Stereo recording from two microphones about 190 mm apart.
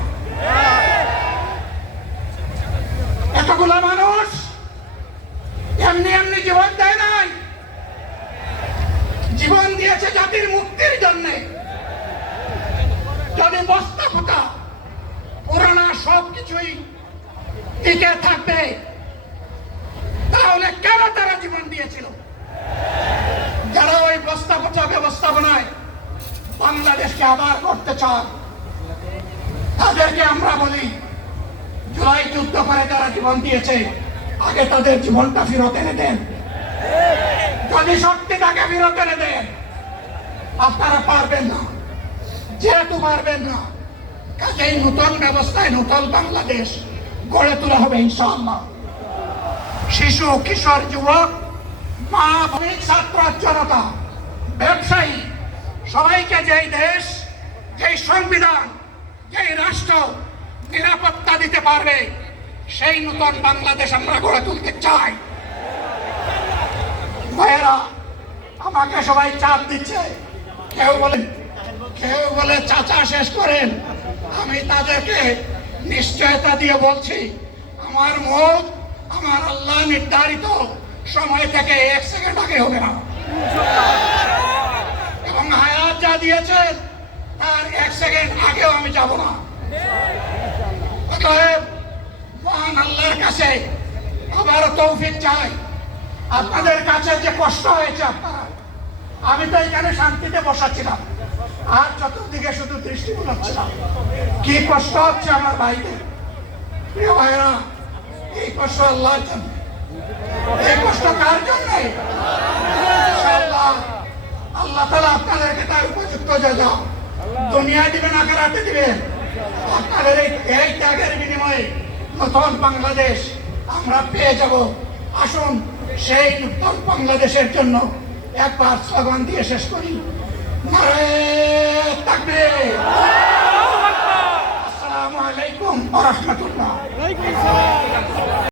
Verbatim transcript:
এতগুলা মানুষ এমনি এমনি জীবন দেয় নাই, জীবন দিয়েছে জাতির মুক্তির জন্য। যদি বস্তা ফোটা পুরানা সবকিছুই টিকে থাকবে, তাহলে কেন তারা জীবন দিয়েছিল? যারা ওই বস্তা ফোটা ব্যবস্থাপনায় বাংলাদেশকে আবার করতে চান, তাদেরকে আমরা বলি, জুলাই যুদ্ধ করে তারা জীবন দিয়েছে, আগে তাদের জীবনটা ফেরত এনে দেন। যদি সত্যি তাকে ফেরত এনে দেন, আপনারা পারবেন না, যেহেতু পারবেন না, কাজেই নতুন ব্যবস্থায় নতুন বাংলাদেশ গড়ে তোলা হবে ইনশাআল্লাহ। শিশু, কিশোর, যুবক, মা, বোন, ছাত্র, জনতা, ব্যবসায়ী, সবাইকে যেই দেশ, যেই সংবিধান, যেই রাষ্ট্র নিরাপত্তা দিতে পারবে, সেই নতুন বাংলাদেশ আমরা গড়ে তুলতে চাই। ভাইয়েরা, আমাকে সবাই চাপ দিচ্ছে, কেউ বলে কেউ বলে চাচা শেষ করেন। আমি তাদেরকে নিশ্চয়তা দিয়ে বলছি, আমার মত আমার আল্লাহ নির্ধারিত সময় থেকে এক সেকেন্ড আগে হবে না, এবং হায়াত যা দিয়েছেন তার এক সেকেন্ড আগেও আমি যাব না। অতএব মহান আল্লাহর কাছে আবার তৌফিক চাই। আপনাদের কাছে যে কষ্ট হয়েছে আপনারা, আমি তো এখানে শান্তিতে বসাচ্ছিলাম, আর চতুর্দিকে শুধু দৃষ্টি বুলাচ্ছিলাম, কি কষ্ট হচ্ছে আমার ভাইদের। প্রিয় ভাইরা, এই কষ্ট আল্লাহর জন্য। এই কষ্ট কার জন্য? আল্লাহ তাআলা আপনাদেরকে তার উপযুক্ত জাযা দুনিয়ায় দিবেন, আখিরাতে দিবেন। আপনাদের এই ত্যাগের বিনিময়ে নতুন বাংলাদেশ আমরা পেয়ে যাব। আসুন সেই নতুন বাংলাদেশের জন্য একবার স্লোগান দিয়ে শেষ করি, নারায়ে তাকবীর। আসসালামু আলাইকুম ওয়া রাহমাতুল্লাহ।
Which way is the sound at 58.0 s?
70° left (ahead or behind).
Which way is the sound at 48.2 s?
30° right (ahead or behind).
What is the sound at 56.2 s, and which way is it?
Speech, 70° left (ahead or behind).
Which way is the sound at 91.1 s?
55° right (ahead or behind).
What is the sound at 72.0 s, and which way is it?
A man's voice, 50° right (ahead or behind).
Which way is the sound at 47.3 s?
50° right (ahead or behind).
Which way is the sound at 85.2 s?
55° right (ahead or behind).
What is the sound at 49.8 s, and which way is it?
A man's voice, centre (ahead or behind).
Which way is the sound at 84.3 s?
10° right (ahead or behind).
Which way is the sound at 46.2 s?
50° right (ahead or behind).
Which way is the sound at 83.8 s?
5° left (ahead or behind).